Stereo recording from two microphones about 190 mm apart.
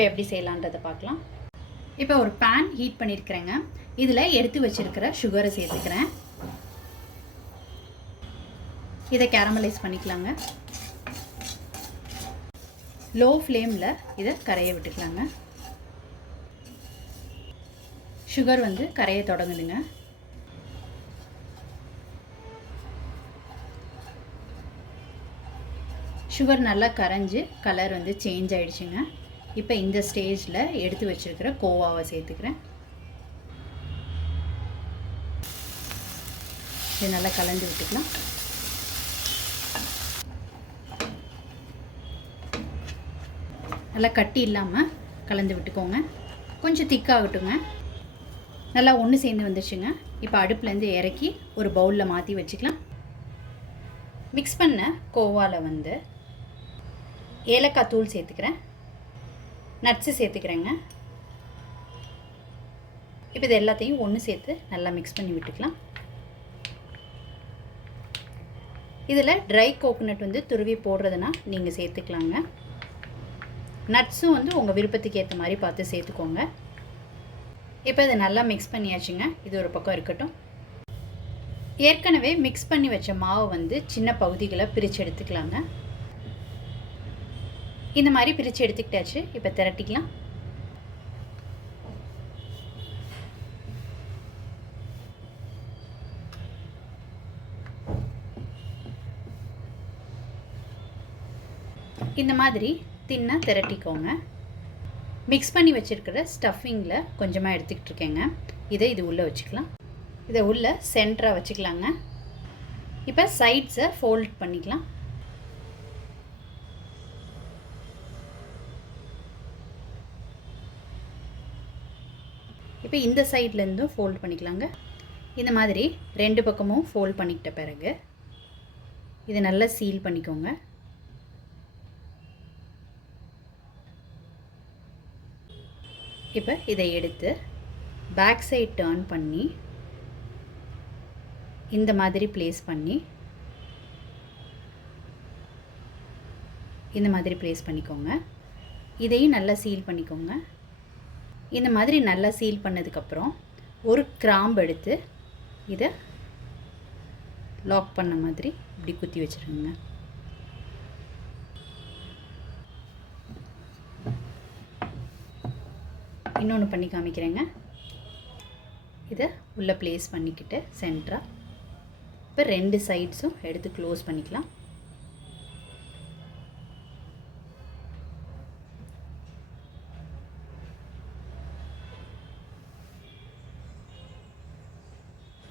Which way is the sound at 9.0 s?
50° left (ahead or behind).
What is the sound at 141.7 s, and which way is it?
Speech, 50° left (ahead or behind).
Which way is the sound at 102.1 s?
45° left (ahead or behind).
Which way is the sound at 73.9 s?
45° left (ahead or behind).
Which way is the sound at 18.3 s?
55° left (ahead or behind).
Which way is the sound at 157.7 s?
50° left (ahead or behind).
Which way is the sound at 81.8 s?
50° left (ahead or behind).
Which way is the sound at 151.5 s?
50° left (ahead or behind).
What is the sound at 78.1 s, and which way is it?
A woman's voice, 55° left (ahead or behind).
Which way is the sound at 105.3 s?
45° left (ahead or behind).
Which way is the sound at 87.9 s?
50° left (ahead or behind).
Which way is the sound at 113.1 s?
45° left (ahead or behind).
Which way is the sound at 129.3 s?
50° left (ahead or behind).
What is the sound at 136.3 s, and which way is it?
A woman's voice, 50° left (ahead or behind).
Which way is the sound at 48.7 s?
45° left (ahead or behind).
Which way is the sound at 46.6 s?
55° left (ahead or behind).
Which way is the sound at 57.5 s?
45° left (ahead or behind).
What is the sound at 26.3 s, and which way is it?
A woman's voice, 50° left (ahead or behind).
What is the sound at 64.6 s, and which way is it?
A woman's voice, 50° left (ahead or behind).